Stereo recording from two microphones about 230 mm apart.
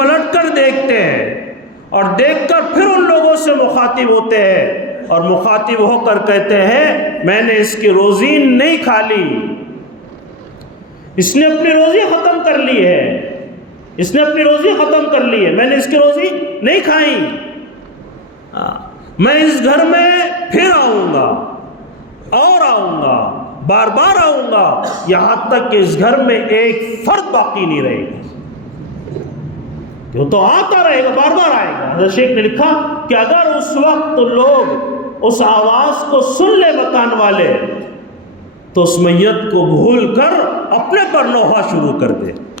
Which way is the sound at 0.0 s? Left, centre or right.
Left.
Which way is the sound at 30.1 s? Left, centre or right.
Left.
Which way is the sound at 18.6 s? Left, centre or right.
Left.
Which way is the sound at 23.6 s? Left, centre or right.
Left.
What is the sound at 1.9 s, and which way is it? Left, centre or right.
A man's voice, left.